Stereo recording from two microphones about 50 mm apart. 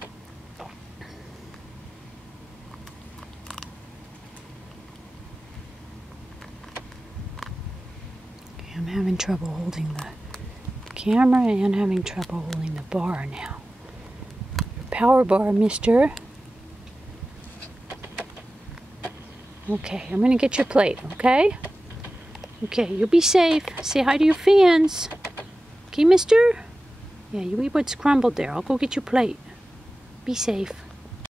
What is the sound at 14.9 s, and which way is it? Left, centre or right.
Speech, right.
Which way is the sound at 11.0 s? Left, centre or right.
Centre.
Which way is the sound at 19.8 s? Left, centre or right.
Centre.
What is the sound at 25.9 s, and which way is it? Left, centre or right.
Speech, centre.